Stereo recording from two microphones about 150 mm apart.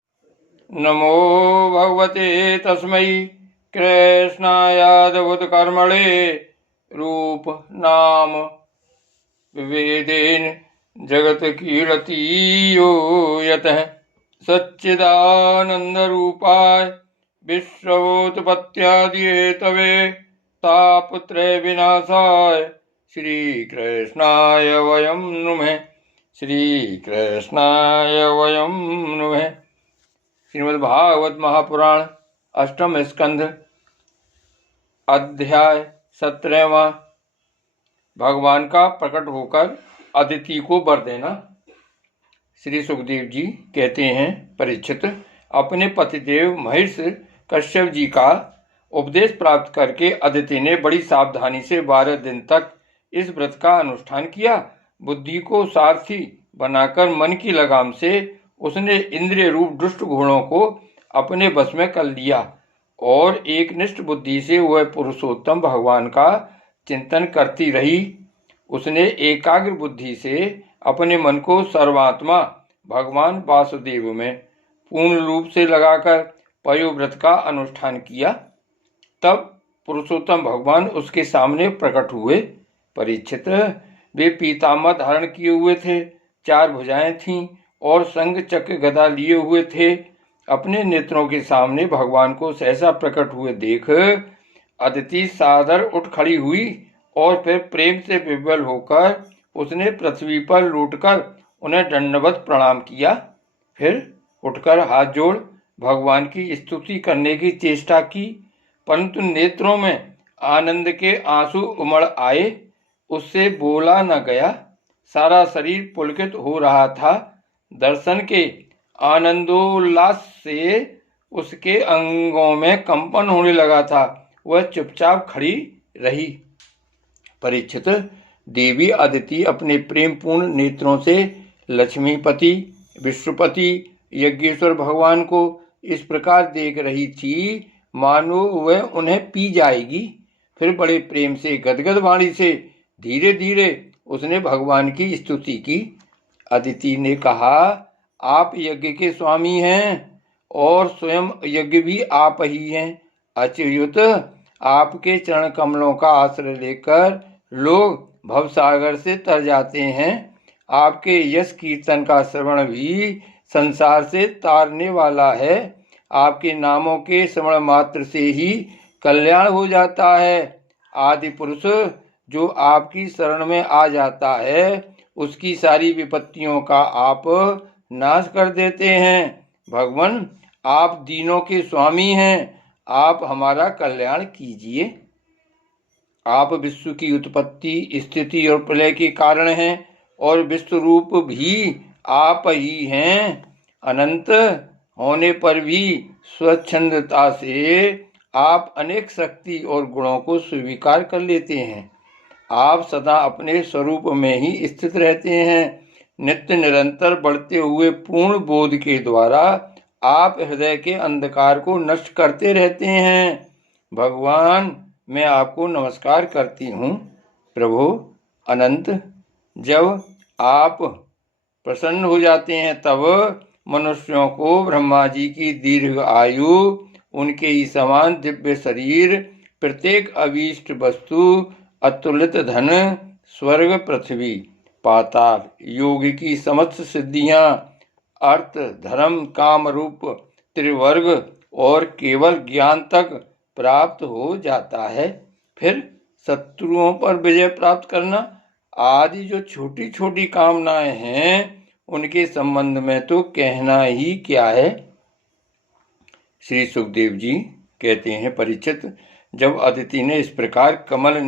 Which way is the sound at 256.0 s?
40° left (ahead or behind).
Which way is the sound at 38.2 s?
35° left (ahead or behind).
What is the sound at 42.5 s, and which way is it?
Speech, 40° left (ahead or behind).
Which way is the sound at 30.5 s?
40° left (ahead or behind).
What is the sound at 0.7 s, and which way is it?
Mantra, 45° left (ahead or behind).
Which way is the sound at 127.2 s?
35° left (ahead or behind).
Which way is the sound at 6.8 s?
40° left (ahead or behind).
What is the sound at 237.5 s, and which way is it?
Speech, 40° left (ahead or behind).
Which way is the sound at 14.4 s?
45° left (ahead or behind).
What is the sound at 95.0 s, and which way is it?
Speech, 45° left (ahead or behind).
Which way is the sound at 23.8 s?
50° left (ahead or behind).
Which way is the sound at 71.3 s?
40° left (ahead or behind).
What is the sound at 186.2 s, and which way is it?
A man's voice, 35° left (ahead or behind).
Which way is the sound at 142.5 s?
35° left (ahead or behind).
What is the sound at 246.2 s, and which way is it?
Speech, 40° left (ahead or behind).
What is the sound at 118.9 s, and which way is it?
Speech, 45° left (ahead or behind).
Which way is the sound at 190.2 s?
35° left (ahead or behind).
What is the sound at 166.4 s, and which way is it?
A man's voice, 35° left (ahead or behind).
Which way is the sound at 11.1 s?
40° left (ahead or behind).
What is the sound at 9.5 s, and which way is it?
Mantra, 40° left (ahead or behind).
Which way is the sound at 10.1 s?
40° left (ahead or behind).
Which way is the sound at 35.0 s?
40° left (ahead or behind).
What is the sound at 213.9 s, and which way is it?
Speech, 40° left (ahead or behind).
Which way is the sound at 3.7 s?
45° left (ahead or behind).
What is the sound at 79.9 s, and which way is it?
A man's voice, 40° left (ahead or behind).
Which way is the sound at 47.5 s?
40° left (ahead or behind).